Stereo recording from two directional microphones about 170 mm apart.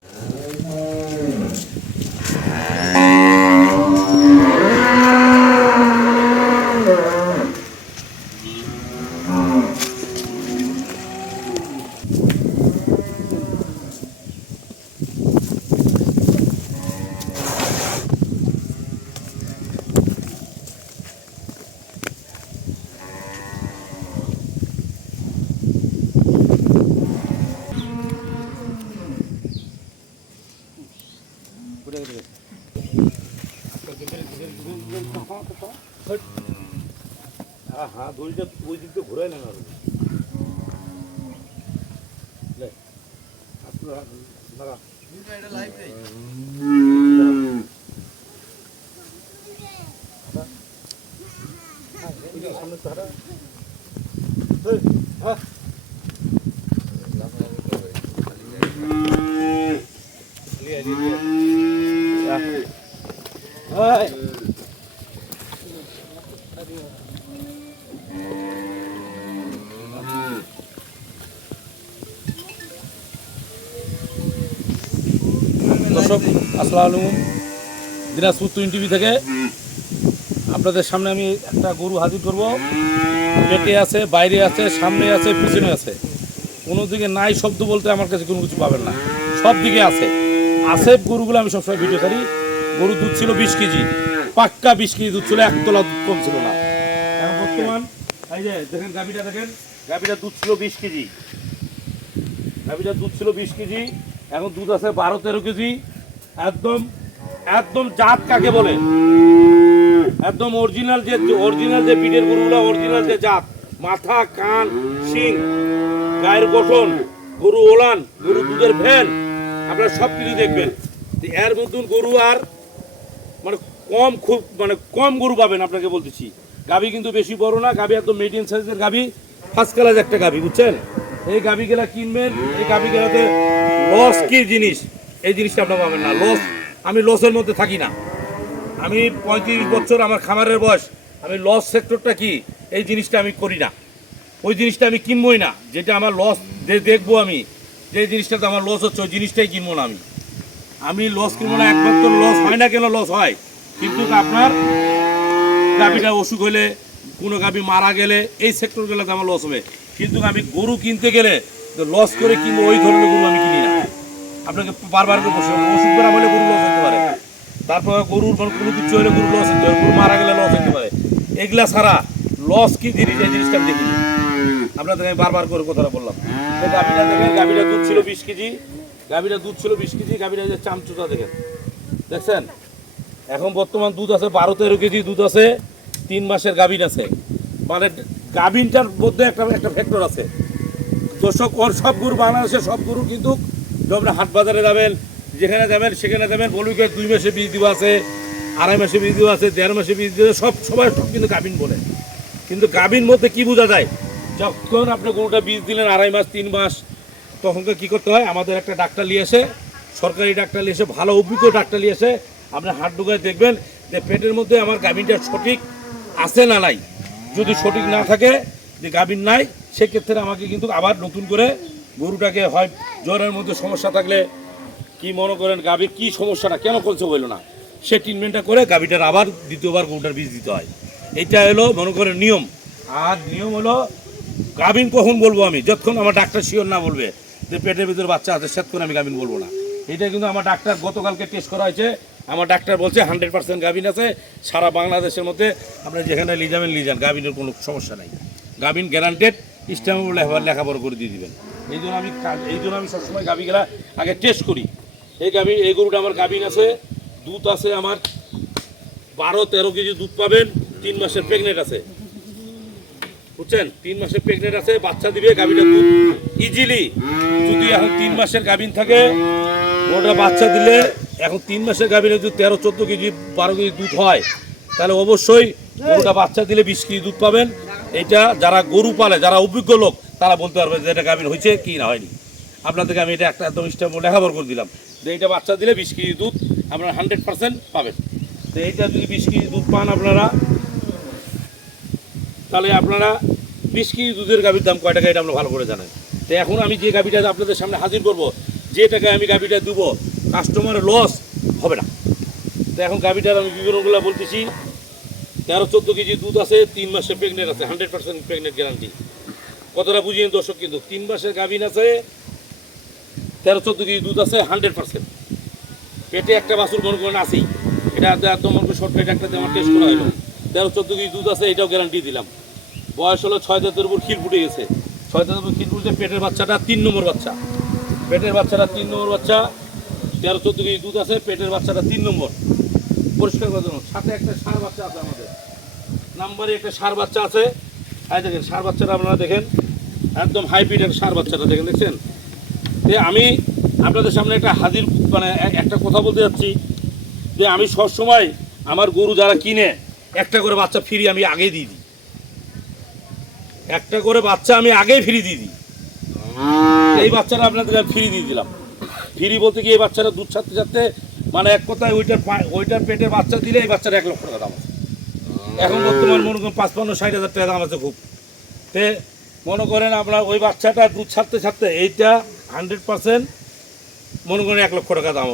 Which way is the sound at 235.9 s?
50° right (ahead or behind).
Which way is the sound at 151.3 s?
50° right (ahead or behind).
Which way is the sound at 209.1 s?
45° right (ahead or behind).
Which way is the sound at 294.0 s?
30° right (ahead or behind).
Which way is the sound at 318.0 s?
50° right (ahead or behind).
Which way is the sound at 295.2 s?
10° right (ahead or behind).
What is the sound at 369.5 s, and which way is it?
Speech, 25° right (ahead or behind).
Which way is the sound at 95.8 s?
90° right.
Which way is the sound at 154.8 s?
75° right (ahead or behind).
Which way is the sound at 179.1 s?
30° right (ahead or behind).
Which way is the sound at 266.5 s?
50° right (ahead or behind).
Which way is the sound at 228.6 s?
60° right (ahead or behind).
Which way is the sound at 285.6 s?
45° right (ahead or behind).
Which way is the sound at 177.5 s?
85° right.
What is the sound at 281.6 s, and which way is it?
Speech, 50° right (ahead or behind).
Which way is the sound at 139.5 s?
70° right (ahead or behind).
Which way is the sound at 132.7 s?
65° right (ahead or behind).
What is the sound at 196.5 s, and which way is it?
Speech, 65° right (ahead or behind).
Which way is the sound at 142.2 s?
60° right (ahead or behind).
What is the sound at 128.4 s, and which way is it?
Speech, 20° right (ahead or behind).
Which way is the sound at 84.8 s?
30° right (ahead or behind).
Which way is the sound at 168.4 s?
55° right (ahead or behind).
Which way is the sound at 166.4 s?
50° right (ahead or behind).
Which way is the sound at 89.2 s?
75° right (ahead or behind).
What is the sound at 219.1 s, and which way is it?
A man's voice, 55° right (ahead or behind).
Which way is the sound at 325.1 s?
10° right (ahead or behind).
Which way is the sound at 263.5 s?
60° right (ahead or behind).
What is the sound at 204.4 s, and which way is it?
A man's voice, 20° right (ahead or behind).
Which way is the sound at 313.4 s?
10° right (ahead or behind).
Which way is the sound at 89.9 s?
90° right.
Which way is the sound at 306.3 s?
40° right (ahead or behind).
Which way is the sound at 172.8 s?
50° right (ahead or behind).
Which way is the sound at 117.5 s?
45° right (ahead or behind).